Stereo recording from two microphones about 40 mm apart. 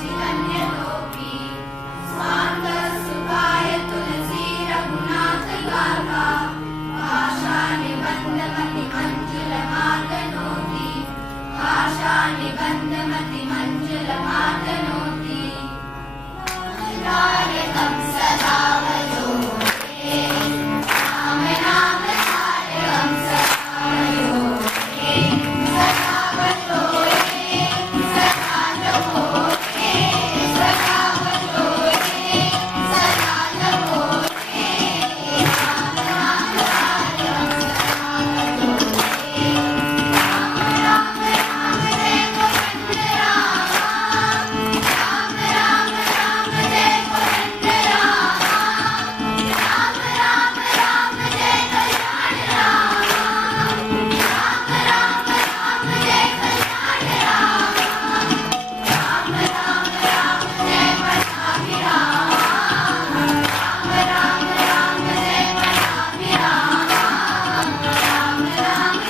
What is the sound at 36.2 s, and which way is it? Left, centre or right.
Music, centre.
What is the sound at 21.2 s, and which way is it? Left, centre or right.
Choir, centre.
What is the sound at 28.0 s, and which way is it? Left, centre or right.
Music, centre.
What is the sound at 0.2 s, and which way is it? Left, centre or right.
Music, centre.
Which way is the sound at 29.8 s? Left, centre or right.
Left.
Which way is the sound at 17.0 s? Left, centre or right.
Left.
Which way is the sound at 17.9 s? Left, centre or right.
Centre.